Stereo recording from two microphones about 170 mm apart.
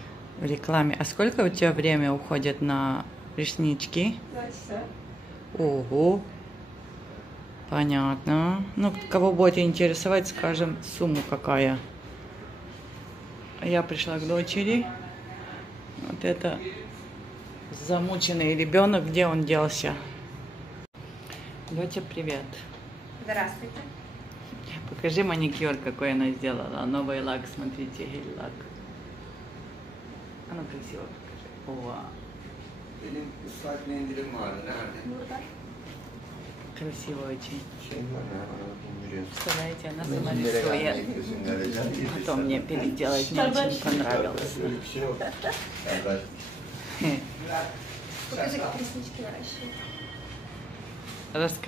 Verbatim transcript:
в рекламе. А сколько у тебя время уходит на реснички? Два часа. Ого. Понятно. Ну, кого будет интересовать, скажем, сумму какая. Я пришла к дочери. Вот это замученный ребенок. Где он делся? Доча, привет. Здравствуйте. Покажи маникюр, какой она сделала. Новый лак, смотрите, гель-лак. Она красиво покажи. О. Красиво очень. Представляете, она сама рисует. Потом мне переделать, мне очень понравилось. Покажи, как реснички наращивают.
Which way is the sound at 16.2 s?
5° left (ahead or behind).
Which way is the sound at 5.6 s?
Centre (ahead or behind).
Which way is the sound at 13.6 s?
Centre (ahead or behind).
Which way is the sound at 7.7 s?
Centre (ahead or behind).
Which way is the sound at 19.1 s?
Centre (ahead or behind).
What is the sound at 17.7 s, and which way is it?
Speech, 30° left (ahead or behind).